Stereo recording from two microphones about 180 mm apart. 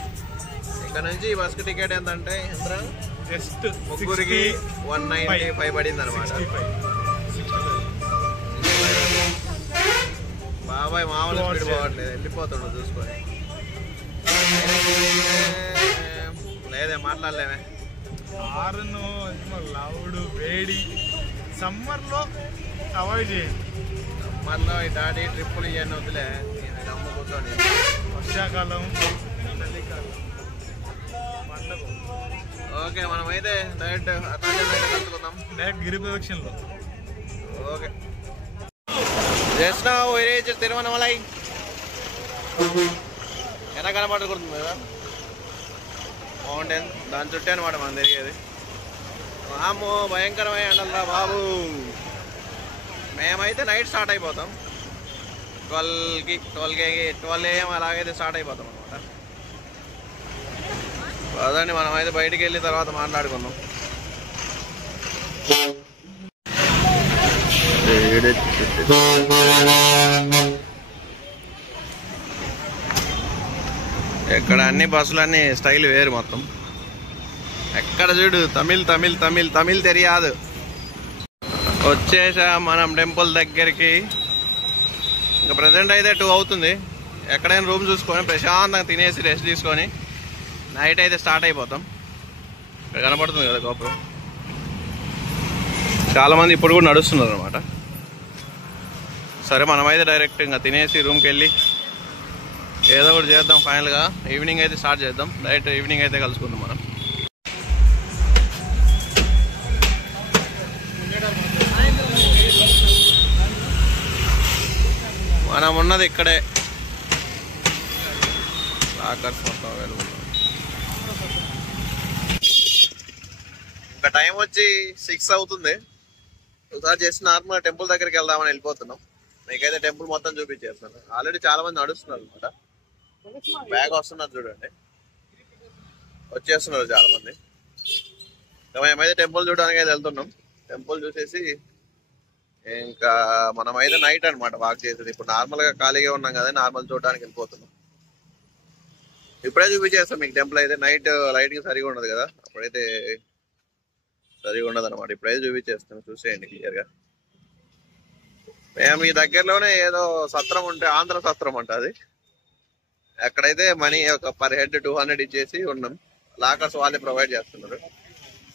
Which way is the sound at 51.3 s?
15° right (ahead or behind).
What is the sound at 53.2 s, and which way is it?
Speech, 10° right (ahead or behind).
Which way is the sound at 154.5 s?
5° right (ahead or behind).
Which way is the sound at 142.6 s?
15° right (ahead or behind).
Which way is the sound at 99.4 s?
15° right (ahead or behind).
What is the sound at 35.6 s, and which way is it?
A man's voice, 30° right (ahead or behind).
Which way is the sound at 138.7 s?
5° right (ahead or behind).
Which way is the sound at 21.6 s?
30° right (ahead or behind).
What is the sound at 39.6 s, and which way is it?
Speech, 5° right (ahead or behind).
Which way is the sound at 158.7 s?
10° right (ahead or behind).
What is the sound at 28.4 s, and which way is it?
A man's voice, 25° right (ahead or behind).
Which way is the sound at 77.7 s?
5° right (ahead or behind).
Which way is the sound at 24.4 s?
10° left (ahead or behind).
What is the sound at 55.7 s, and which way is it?
Speech, 5° right (ahead or behind).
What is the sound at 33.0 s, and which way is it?
Speech, 5° left (ahead or behind).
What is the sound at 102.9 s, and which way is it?
Speech, 10° right (ahead or behind).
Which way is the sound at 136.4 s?
5° right (ahead or behind).